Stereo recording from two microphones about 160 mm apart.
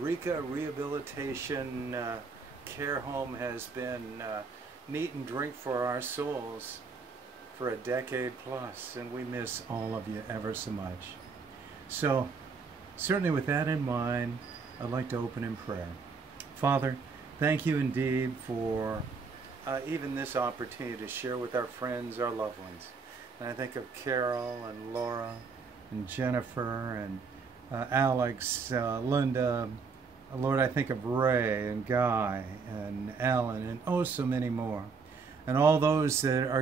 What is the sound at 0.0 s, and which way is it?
Speech, 15° right (ahead or behind).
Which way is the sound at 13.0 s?
15° right (ahead or behind).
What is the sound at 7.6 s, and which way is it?
Speech, 15° right (ahead or behind).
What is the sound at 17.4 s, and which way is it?
Speech, 15° right (ahead or behind).